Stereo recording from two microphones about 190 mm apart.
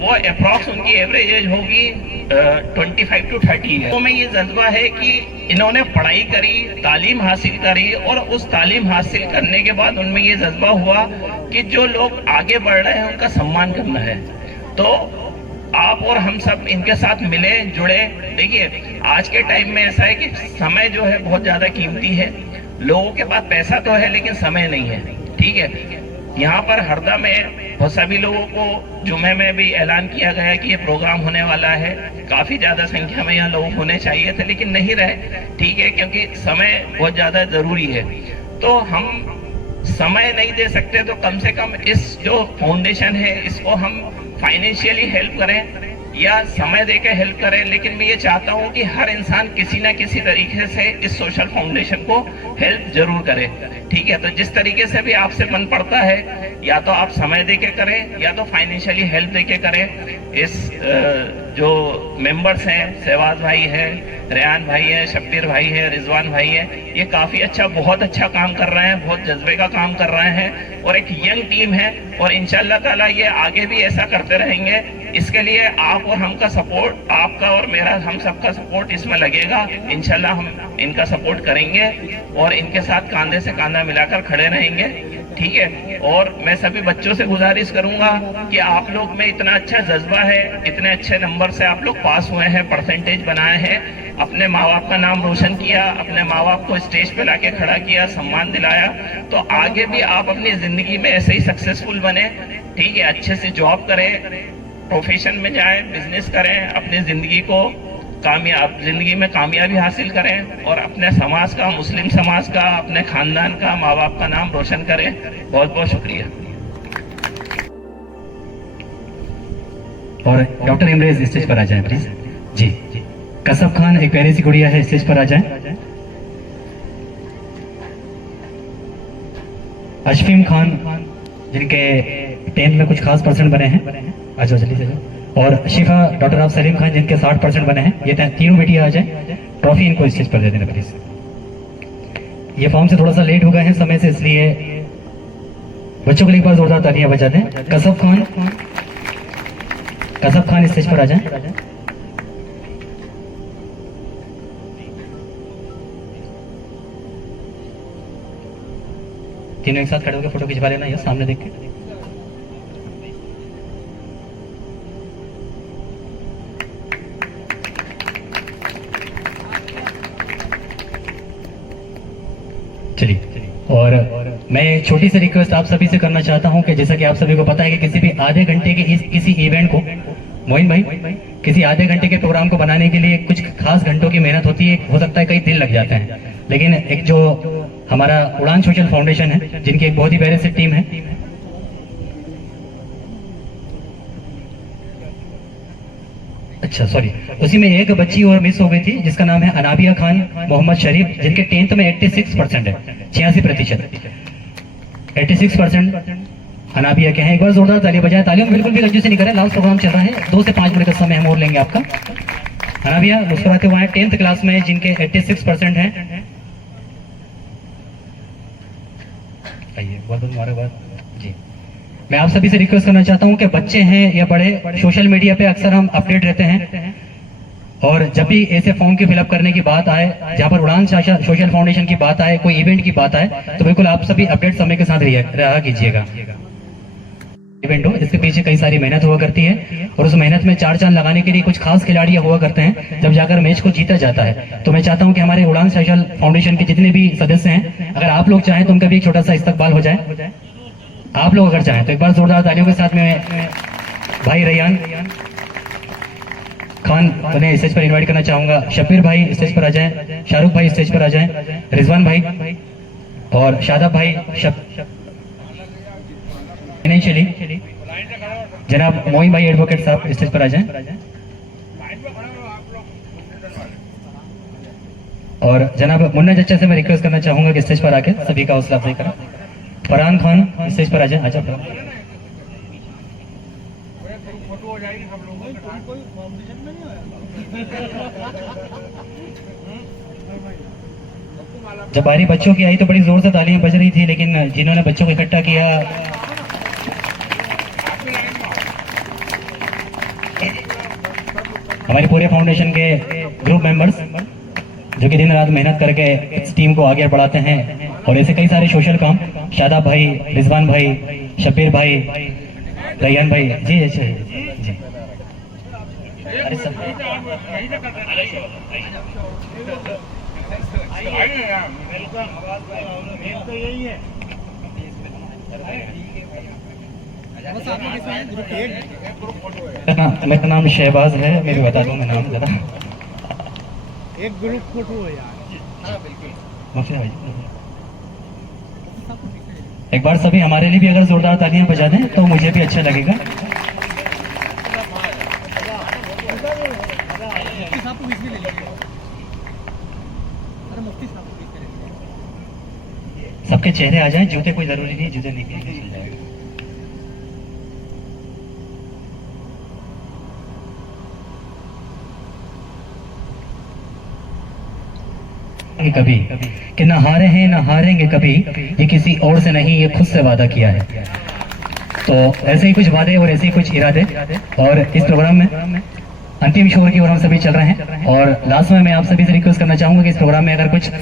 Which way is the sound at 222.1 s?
45° left (ahead or behind).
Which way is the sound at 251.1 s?
50° left (ahead or behind).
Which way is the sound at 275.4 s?
50° left (ahead or behind).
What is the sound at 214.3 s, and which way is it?
A man's voice, 50° left (ahead or behind).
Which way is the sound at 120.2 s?
60° left (ahead or behind).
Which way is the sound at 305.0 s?
40° left (ahead or behind).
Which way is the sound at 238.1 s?
50° left (ahead or behind).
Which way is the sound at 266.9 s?
45° left (ahead or behind).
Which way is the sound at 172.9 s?
45° left (ahead or behind).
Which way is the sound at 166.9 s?
55° right (ahead or behind).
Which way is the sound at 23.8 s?
60° left (ahead or behind).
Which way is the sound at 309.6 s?
40° left (ahead or behind).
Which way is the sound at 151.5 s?
55° right (ahead or behind).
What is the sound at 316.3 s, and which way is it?
A man's voice, 40° left (ahead or behind).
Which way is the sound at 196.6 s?
45° left (ahead or behind).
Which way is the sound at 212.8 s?
50° left (ahead or behind).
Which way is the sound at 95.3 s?
60° left (ahead or behind).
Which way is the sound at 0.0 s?
60° left (ahead or behind).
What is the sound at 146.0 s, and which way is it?
A man's voice, 45° left (ahead or behind).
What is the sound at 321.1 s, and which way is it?
A man's voice, 40° left (ahead or behind).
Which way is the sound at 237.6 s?
50° left (ahead or behind).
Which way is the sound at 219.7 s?
45° left (ahead or behind).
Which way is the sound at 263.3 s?
50° left (ahead or behind).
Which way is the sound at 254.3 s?
50° left (ahead or behind).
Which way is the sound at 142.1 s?
45° left (ahead or behind).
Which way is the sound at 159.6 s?
45° left (ahead or behind).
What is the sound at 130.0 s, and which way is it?
A man's voice, 45° left (ahead or behind).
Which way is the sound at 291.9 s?
40° left (ahead or behind).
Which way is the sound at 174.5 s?
45° left (ahead or behind).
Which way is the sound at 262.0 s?
50° left (ahead or behind).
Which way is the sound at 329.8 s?
40° left (ahead or behind).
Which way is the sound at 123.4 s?
55° left (ahead or behind).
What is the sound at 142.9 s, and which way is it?
A man's voice, 50° left (ahead or behind).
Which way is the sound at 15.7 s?
60° left (ahead or behind).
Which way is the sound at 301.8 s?
40° left (ahead or behind).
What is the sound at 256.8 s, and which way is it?
A man's voice, 50° left (ahead or behind).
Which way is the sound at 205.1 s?
45° left (ahead or behind).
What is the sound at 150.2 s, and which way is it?
A man's voice, 45° left (ahead or behind).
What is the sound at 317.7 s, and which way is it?
A man's voice, 40° left (ahead or behind).